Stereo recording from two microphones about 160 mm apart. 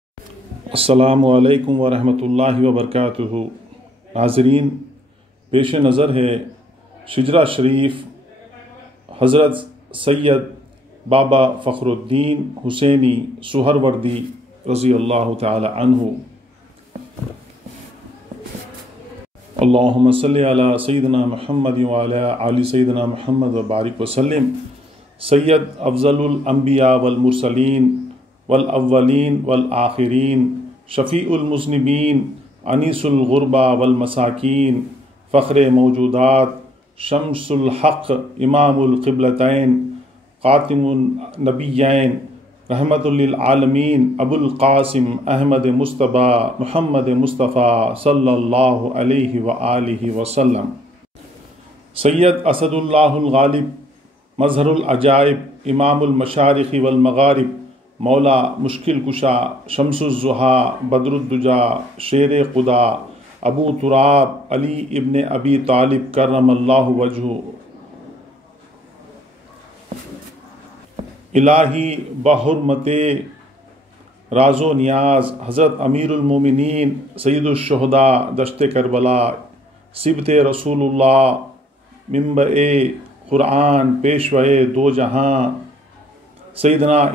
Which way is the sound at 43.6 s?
40° right (ahead or behind).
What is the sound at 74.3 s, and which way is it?
Speech, 40° right (ahead or behind).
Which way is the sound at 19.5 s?
35° right (ahead or behind).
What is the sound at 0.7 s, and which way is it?
Speech, 35° right (ahead or behind).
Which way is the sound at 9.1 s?
35° right (ahead or behind).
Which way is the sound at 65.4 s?
40° right (ahead or behind).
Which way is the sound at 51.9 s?
40° right (ahead or behind).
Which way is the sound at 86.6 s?
40° right (ahead or behind).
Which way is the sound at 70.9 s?
45° right (ahead or behind).